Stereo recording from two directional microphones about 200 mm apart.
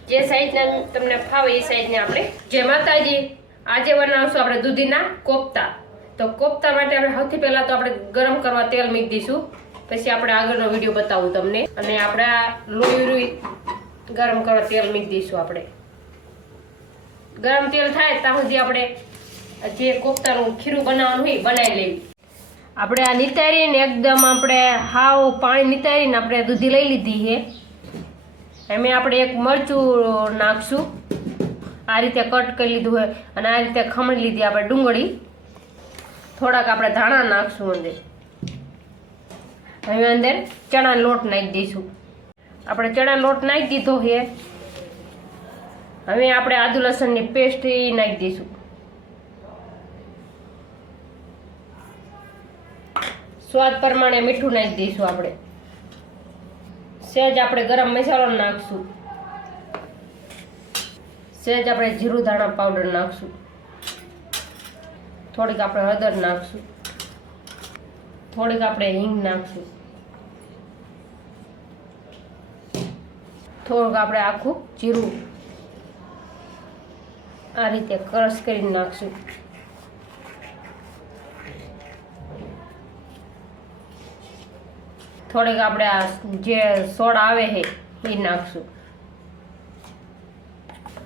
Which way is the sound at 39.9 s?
20° right (ahead or behind).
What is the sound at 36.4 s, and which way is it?
A woman's voice, 10° right (ahead or behind).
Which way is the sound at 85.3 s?
15° right (ahead or behind).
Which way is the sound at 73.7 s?
20° right (ahead or behind).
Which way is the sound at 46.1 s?
5° right (ahead or behind).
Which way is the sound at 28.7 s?
10° right (ahead or behind).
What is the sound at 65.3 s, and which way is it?
A woman's voice, 20° right (ahead or behind).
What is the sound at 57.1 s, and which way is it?
A woman's voice, 30° right (ahead or behind).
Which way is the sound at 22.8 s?
15° right (ahead or behind).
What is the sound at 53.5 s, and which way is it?
A woman's voice, 35° right (ahead or behind).